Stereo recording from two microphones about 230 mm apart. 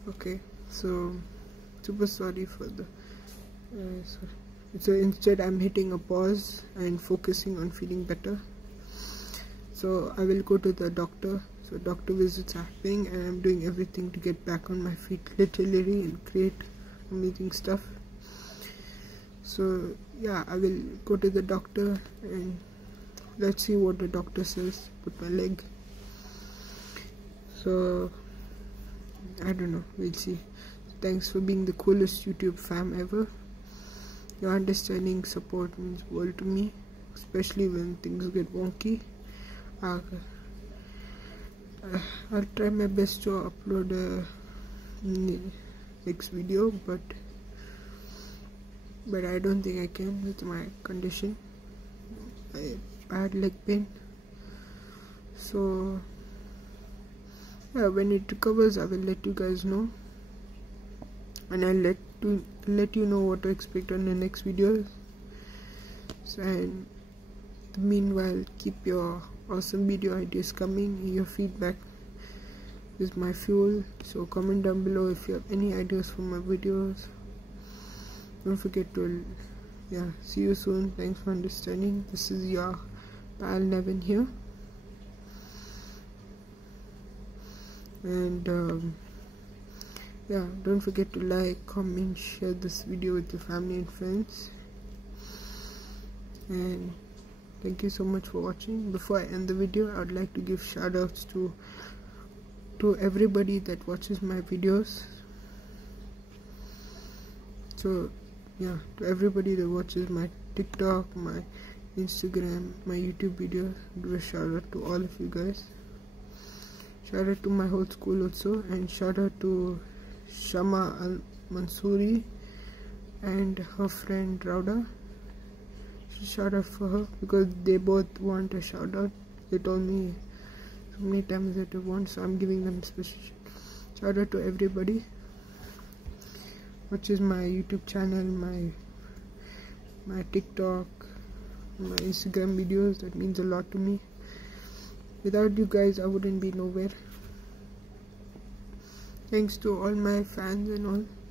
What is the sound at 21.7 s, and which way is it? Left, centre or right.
Speech, centre.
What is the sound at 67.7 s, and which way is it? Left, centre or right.
Speech, centre.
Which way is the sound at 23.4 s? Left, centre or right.
Centre.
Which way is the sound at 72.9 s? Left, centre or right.
Centre.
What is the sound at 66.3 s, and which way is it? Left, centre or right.
Speech, centre.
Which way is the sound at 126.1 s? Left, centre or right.
Centre.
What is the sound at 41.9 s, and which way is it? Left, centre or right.
Speech, centre.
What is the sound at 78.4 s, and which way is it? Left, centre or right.
Speech, centre.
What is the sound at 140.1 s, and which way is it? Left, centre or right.
Speech, centre.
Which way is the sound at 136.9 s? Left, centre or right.
Centre.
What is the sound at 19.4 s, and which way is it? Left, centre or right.
Speech, centre.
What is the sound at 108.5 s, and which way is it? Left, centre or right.
Speech, centre.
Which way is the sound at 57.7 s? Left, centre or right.
Centre.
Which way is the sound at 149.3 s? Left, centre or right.
Centre.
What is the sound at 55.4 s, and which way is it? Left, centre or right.
Speech, centre.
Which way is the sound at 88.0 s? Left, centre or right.
Centre.